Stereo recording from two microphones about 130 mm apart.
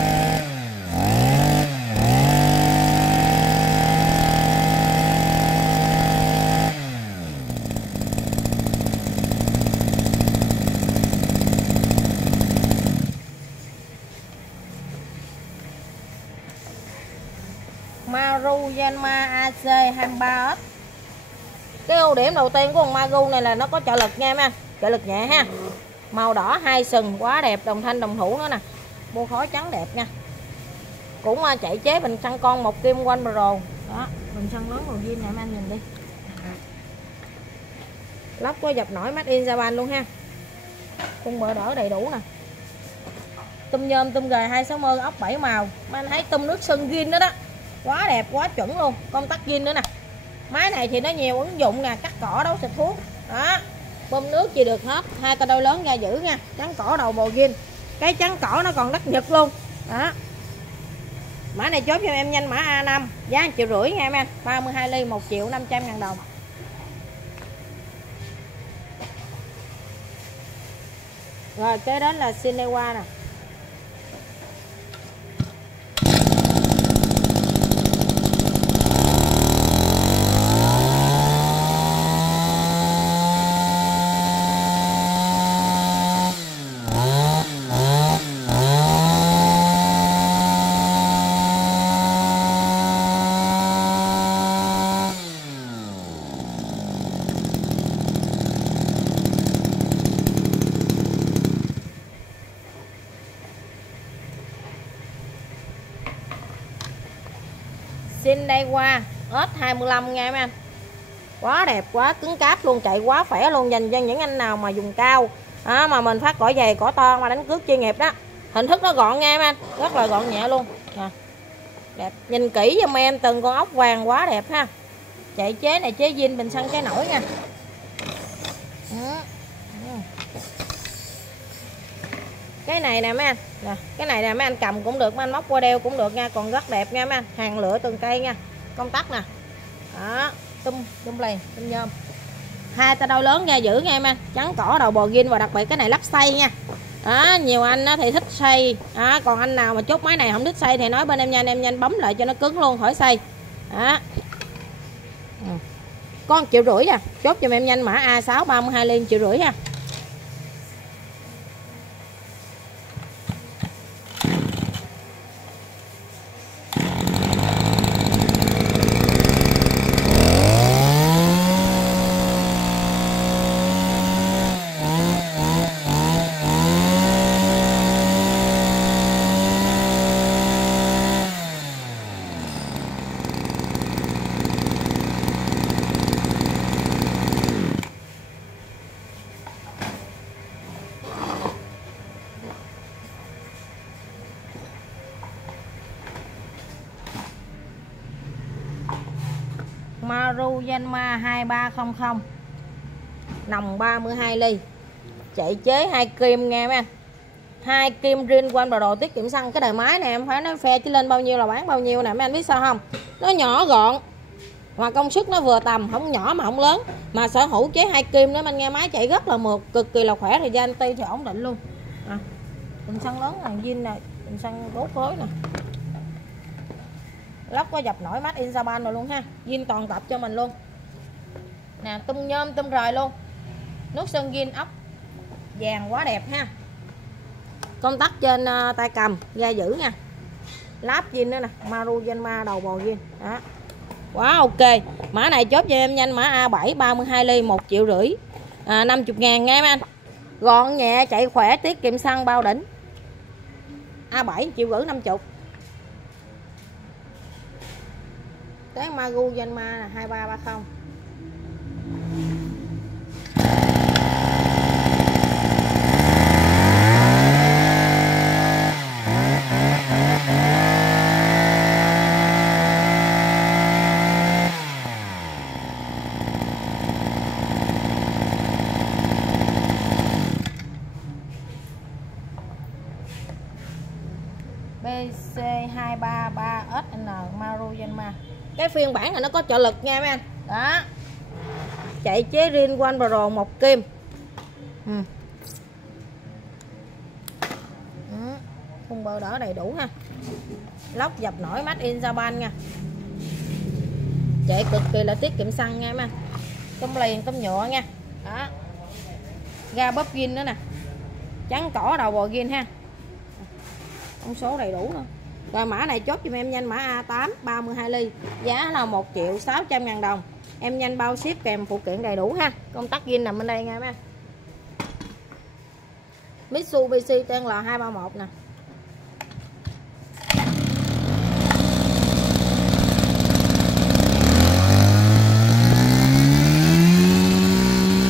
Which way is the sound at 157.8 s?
30° right (ahead or behind).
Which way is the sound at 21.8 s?
25° right (ahead or behind).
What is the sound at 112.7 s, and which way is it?
Speech, 25° right (ahead or behind).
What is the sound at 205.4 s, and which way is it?
A woman's voice, 20° right (ahead or behind).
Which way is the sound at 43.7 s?
20° right (ahead or behind).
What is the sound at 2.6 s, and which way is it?
Vehicle, 30° right (ahead or behind).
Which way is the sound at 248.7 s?
45° right (ahead or behind).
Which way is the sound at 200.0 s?
10° right (ahead or behind).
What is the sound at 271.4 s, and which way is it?
Vehicle, 5° right (ahead or behind).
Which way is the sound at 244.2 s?
50° right (ahead or behind).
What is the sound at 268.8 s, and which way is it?
Motorcycle, 5° right (ahead or behind).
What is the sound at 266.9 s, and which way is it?
Vehicle, 20° right (ahead or behind).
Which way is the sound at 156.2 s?
30° right (ahead or behind).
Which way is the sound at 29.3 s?
20° right (ahead or behind).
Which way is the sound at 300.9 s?
15° right (ahead or behind).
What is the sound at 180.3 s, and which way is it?
Chainsaw, 5° right (ahead or behind).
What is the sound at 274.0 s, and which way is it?
Chainsaw, 20° right (ahead or behind).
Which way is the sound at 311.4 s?
15° right (ahead or behind).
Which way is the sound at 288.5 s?
20° right (ahead or behind).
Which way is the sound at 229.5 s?
45° right (ahead or behind).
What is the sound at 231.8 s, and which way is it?
A woman's voice, 5° right (ahead or behind).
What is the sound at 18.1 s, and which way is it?
Child singing, 20° right (ahead or behind).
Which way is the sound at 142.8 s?
30° right (ahead or behind).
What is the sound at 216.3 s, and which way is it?
A woman's voice, 45° right (ahead or behind).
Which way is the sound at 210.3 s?
10° right (ahead or behind).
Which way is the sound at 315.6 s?
25° right (ahead or behind).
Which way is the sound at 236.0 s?
25° right (ahead or behind).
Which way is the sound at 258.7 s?
25° right (ahead or behind).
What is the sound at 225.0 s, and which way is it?
A woman's voice, 35° right (ahead or behind).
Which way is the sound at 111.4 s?
15° right (ahead or behind).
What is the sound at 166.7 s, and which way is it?
Chainsaw, 10° right (ahead or behind).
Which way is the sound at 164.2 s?
15° right (ahead or behind).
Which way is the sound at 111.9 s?
35° right (ahead or behind).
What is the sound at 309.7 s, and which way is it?
A woman's voice, centre (ahead or behind).